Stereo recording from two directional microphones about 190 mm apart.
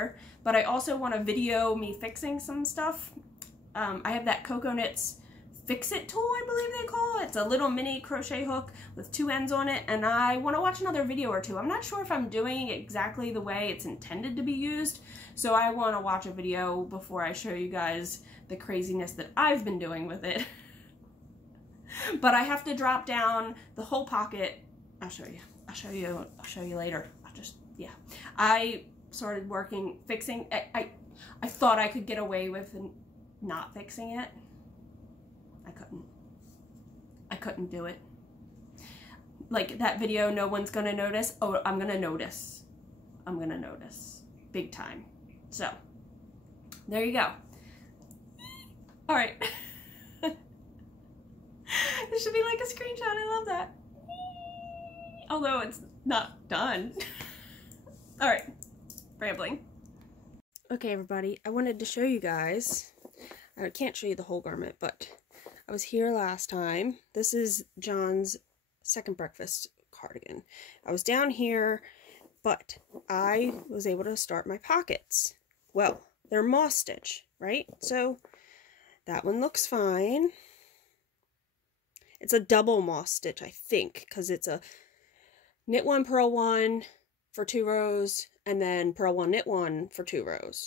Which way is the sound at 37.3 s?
10° left (ahead or behind).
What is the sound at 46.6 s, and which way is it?
Speech, 5° left (ahead or behind).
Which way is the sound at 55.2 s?
5° left (ahead or behind).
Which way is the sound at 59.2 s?
10° left (ahead or behind).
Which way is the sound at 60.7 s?
45° left (ahead or behind).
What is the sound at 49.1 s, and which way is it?
A woman's voice, 10° left (ahead or behind).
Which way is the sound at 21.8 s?
10° left (ahead or behind).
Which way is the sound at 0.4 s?
5° left (ahead or behind).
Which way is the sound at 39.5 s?
5° left (ahead or behind).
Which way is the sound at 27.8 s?
5° left (ahead or behind).